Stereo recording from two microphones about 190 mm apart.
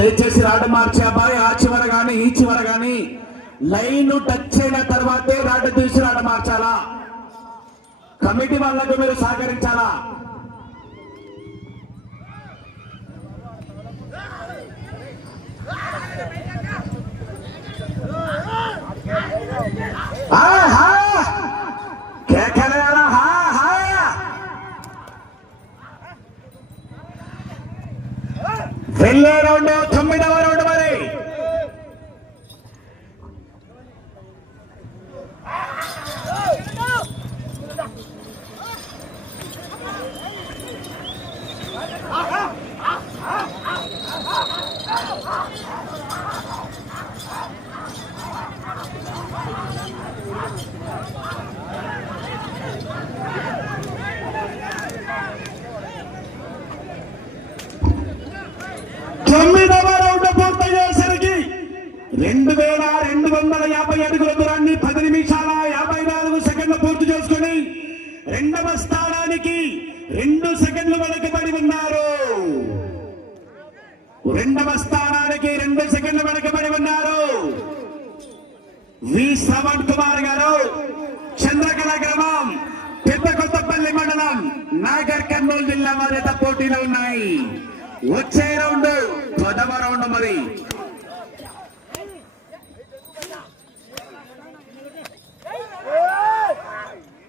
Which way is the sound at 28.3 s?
10° right (ahead or behind).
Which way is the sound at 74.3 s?
40° right (ahead or behind).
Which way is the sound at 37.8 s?
10° right (ahead or behind).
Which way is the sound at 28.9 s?
Centre (ahead or behind).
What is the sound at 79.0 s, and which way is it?
A man's voice, 40° right (ahead or behind).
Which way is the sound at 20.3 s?
20° left (ahead or behind).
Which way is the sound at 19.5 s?
Centre (ahead or behind).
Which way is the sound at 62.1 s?
40° right (ahead or behind).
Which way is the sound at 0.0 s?
30° left (ahead or behind).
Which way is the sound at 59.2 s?
40° right (ahead or behind).